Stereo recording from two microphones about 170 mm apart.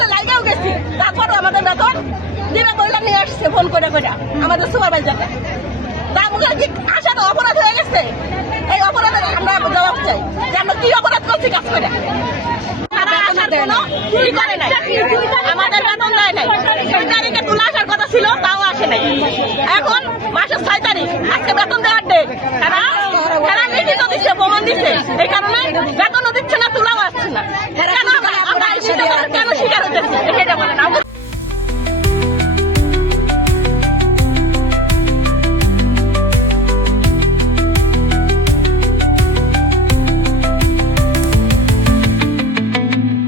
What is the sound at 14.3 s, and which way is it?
Speech, centre (ahead or behind).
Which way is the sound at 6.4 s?
30° right (ahead or behind).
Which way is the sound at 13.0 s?
Centre (ahead or behind).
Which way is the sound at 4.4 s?
30° right (ahead or behind).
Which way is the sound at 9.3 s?
25° right (ahead or behind).